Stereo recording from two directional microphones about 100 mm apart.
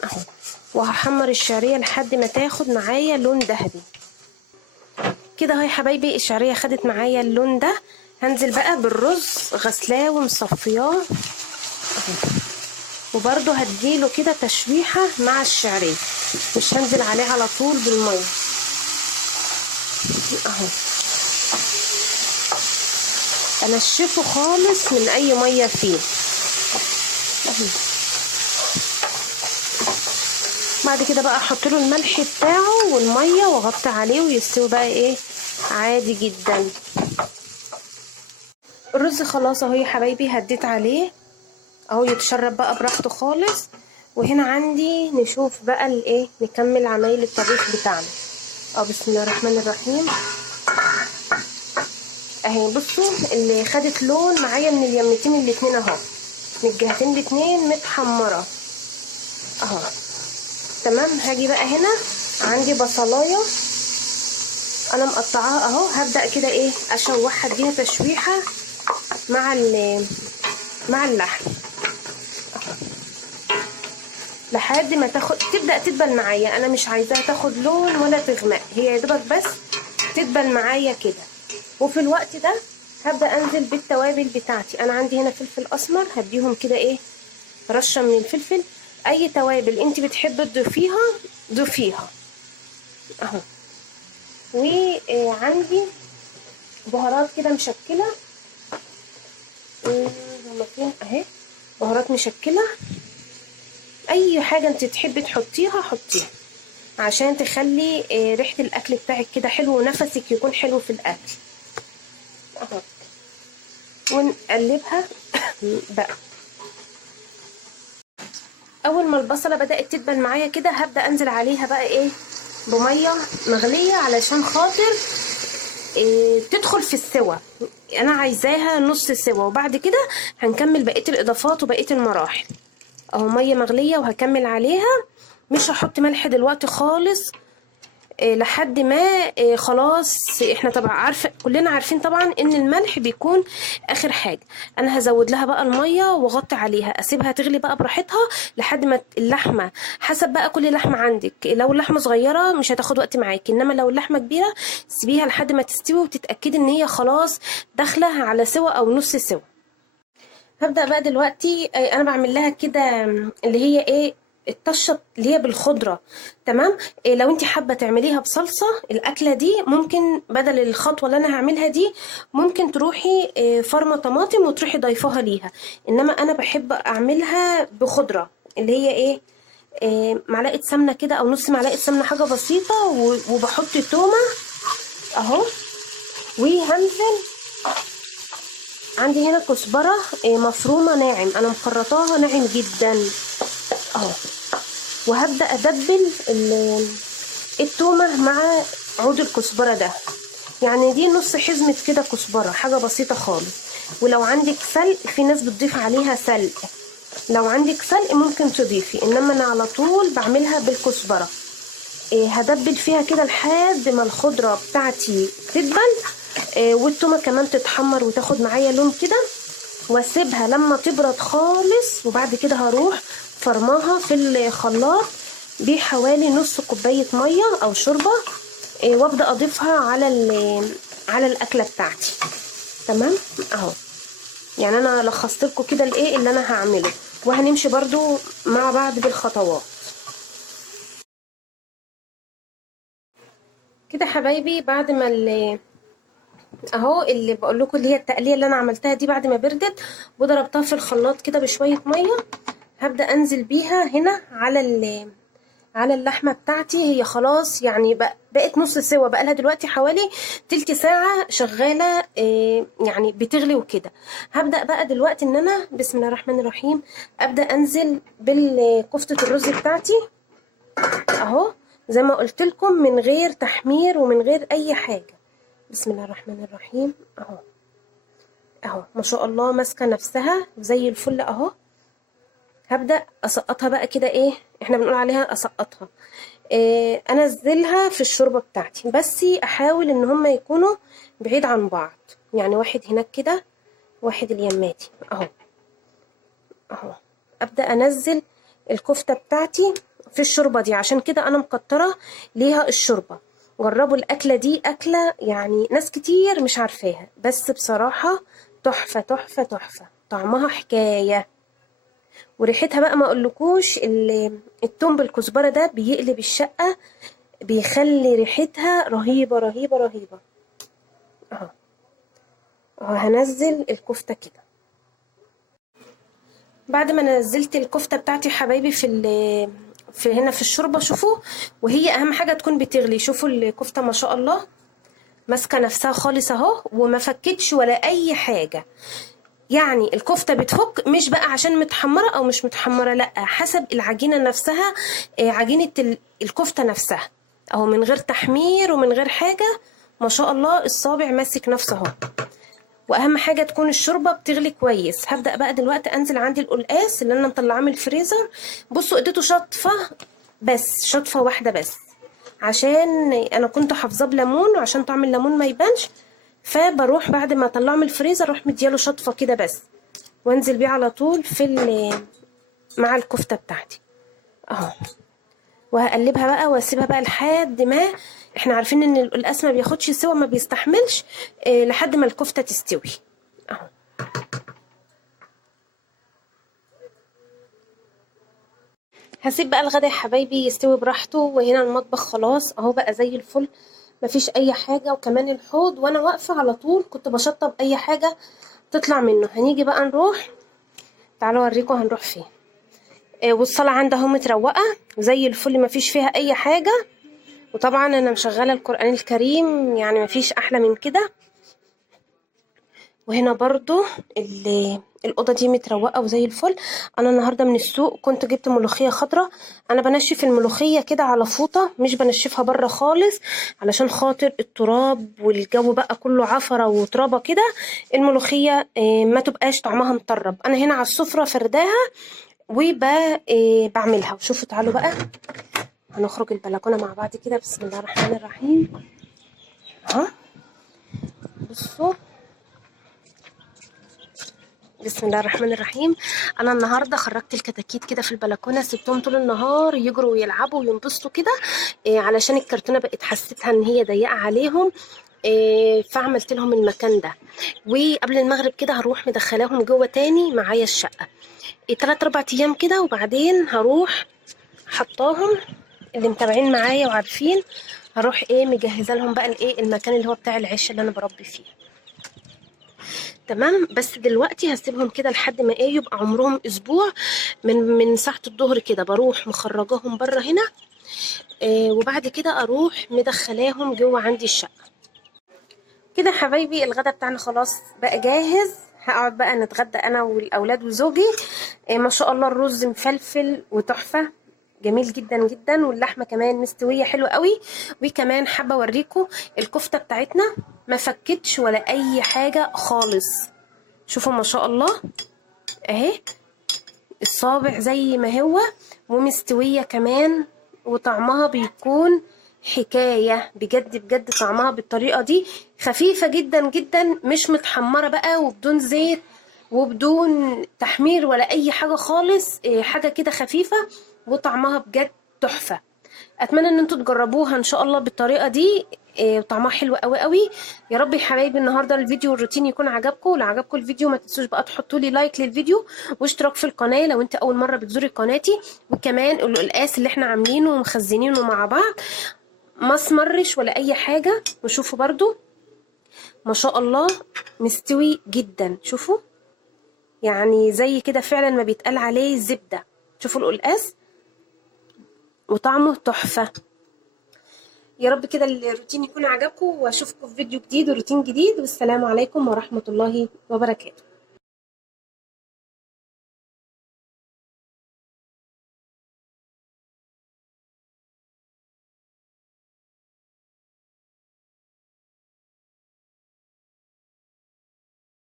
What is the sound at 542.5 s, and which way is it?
Speech, 50° left (ahead or behind).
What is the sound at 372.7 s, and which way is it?
Speech, 30° left (ahead or behind).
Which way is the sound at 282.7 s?
30° left (ahead or behind).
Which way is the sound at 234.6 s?
50° left (ahead or behind).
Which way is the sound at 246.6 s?
40° left (ahead or behind).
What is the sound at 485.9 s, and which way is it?
A woman's voice, 20° left (ahead or behind).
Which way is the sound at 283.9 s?
40° left (ahead or behind).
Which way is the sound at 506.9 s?
20° left (ahead or behind).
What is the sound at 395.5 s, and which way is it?
Speech, 50° left (ahead or behind).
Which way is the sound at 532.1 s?
45° left (ahead or behind).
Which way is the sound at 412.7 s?
10° right (ahead or behind).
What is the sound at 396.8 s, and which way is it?
Speech, 5° left (ahead or behind).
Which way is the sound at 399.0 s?
20° right (ahead or behind).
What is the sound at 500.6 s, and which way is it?
A woman's voice, 40° left (ahead or behind).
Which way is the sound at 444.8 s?
20° right (ahead or behind).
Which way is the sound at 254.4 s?
30° left (ahead or behind).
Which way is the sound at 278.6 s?
30° left (ahead or behind).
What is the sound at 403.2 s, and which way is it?
Speech, 5° right (ahead or behind).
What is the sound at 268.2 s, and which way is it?
Speech, 30° left (ahead or behind).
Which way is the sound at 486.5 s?
5° left (ahead or behind).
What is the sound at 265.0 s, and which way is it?
Speech, 30° left (ahead or behind).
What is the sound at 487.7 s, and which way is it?
A woman's voice, 30° left (ahead or behind).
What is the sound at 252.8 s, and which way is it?
Speech, 40° left (ahead or behind).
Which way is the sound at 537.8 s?
15° left (ahead or behind).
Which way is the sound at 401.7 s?
5° right (ahead or behind).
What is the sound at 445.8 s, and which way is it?
Speech, 5° right (ahead or behind).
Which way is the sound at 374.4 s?
35° left (ahead or behind).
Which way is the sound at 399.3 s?
5° right (ahead or behind).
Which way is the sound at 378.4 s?
30° left (ahead or behind).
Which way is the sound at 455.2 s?
5° left (ahead or behind).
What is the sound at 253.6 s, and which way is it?
Speech, 25° left (ahead or behind).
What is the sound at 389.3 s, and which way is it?
A woman's voice, 15° right (ahead or behind).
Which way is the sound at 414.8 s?
10° right (ahead or behind).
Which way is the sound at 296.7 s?
30° left (ahead or behind).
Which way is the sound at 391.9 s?
15° right (ahead or behind).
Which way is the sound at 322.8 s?
30° left (ahead or behind).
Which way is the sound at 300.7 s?
45° left (ahead or behind).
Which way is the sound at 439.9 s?
10° right (ahead or behind).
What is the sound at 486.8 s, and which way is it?
A woman's voice, 10° right (ahead or behind).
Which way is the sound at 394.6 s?
45° left (ahead or behind).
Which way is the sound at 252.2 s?
25° left (ahead or behind).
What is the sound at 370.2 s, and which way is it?
Speech, 25° left (ahead or behind).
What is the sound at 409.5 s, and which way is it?
Speech, 15° right (ahead or behind).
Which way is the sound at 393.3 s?
15° left (ahead or behind).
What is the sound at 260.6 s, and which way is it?
Speech, 50° left (ahead or behind).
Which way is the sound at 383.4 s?
35° left (ahead or behind).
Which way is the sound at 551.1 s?
40° left (ahead or behind).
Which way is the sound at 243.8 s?
35° left (ahead or behind).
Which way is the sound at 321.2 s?
30° left (ahead or behind).